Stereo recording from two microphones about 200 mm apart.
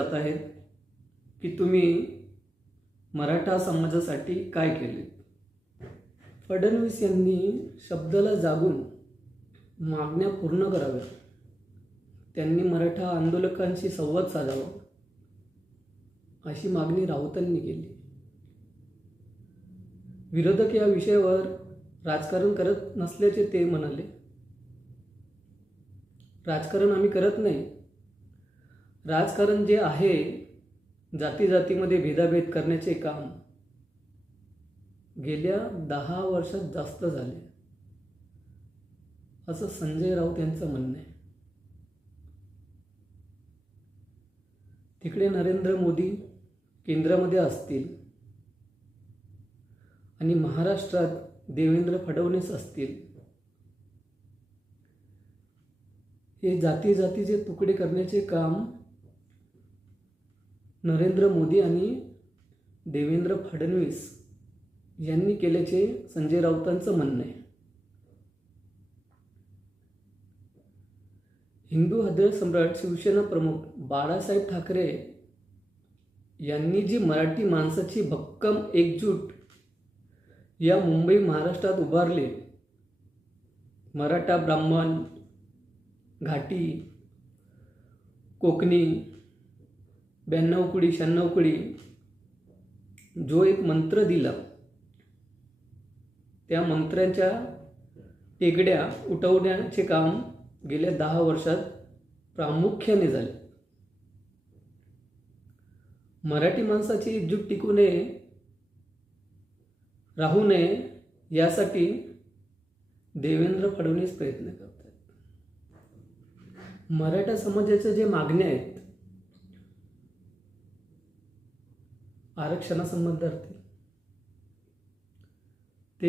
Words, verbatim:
जात आहेत की तुम्ही मराठा समाजासाठी काय केले. फडणवीस यांनी शब्दाला जागून मागण्या पूर्ण कराव्या. त्यांनी मराठा आंदोलकांशी संवाद साधावा अशी मागणी राऊतांनी केली. विरोधक या विषयावर राजकारण करत नसल्याचे ते म्हणाले. राजकारण आम्ही करत नाही. राजकारण जे आहे जाती जातीमध्ये भेदाभेद करण्याचे काम गेल्या दहा वर्षात जास्त झाले असं संजय राऊत यांचं म्हणणं आहे. तिकडे नरेंद्र मोदी केंद्रामध्ये असतील आणि महाराष्ट्रात देवेंद्र फडणवीस असतील. हे जाती जातीचे तुकडे करण्याचे काम नरेंद्र मोदी आणि देवेंद्र फडणवीस यांनी केल्याचे संजय राऊतांचं म्हणणं आहे. हिंदू हृदय सम्राट शिवसेना प्रमुख बाळासाहेब ठाकरे यांनी जी मराठी माणसाची भक्कम एकजूट या मुंबई महाराष्ट्रात उभारली, मराठा, ब्राह्मण, घाटी, कोकणी, ब्याण्णव कुडी, शहाण्णव कुडी, जो एक मंत्र दिला, त्या मंत्रांच्या टेकड्या उठवण्याचे काम गेल्या दहा वर्षात प्रामुख्याने झाले. मराठी माणसाची एकजूट टिकू नये, राहू नये यासाठी देवेंद्र फडणवीस प्रयत्न करतात. मराठा समाजाच्या जे मागण्या आहेत, आरक्षणासंबंधात ते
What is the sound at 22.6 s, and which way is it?
Speech, 10° left (ahead or behind).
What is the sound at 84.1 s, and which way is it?
Speech, 5° left (ahead or behind).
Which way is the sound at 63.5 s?
35° right (ahead or behind).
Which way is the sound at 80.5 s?
10° left (ahead or behind).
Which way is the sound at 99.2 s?
10° left (ahead or behind).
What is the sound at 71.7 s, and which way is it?
Speech, 10° left (ahead or behind).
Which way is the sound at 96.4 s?
10° left (ahead or behind).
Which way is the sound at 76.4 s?
10° left (ahead or behind).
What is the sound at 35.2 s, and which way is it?
Speech, 10° left (ahead or behind).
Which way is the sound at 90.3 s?
10° left (ahead or behind).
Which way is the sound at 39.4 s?
10° left (ahead or behind).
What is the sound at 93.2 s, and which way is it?
Speech, 10° left (ahead or behind).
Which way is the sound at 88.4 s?
10° left (ahead or behind).